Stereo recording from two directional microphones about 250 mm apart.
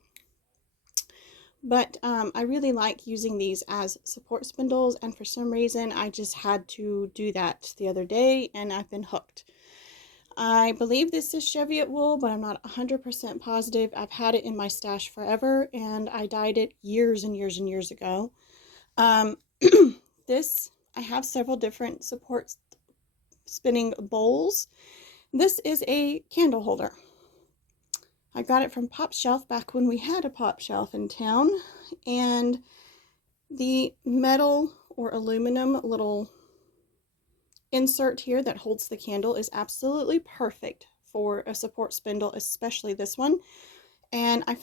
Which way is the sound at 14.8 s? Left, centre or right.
Left.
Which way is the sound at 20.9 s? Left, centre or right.
Left.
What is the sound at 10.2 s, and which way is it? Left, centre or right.
Speech, left.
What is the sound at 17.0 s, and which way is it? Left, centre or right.
Speech, left.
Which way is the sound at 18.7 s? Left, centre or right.
Left.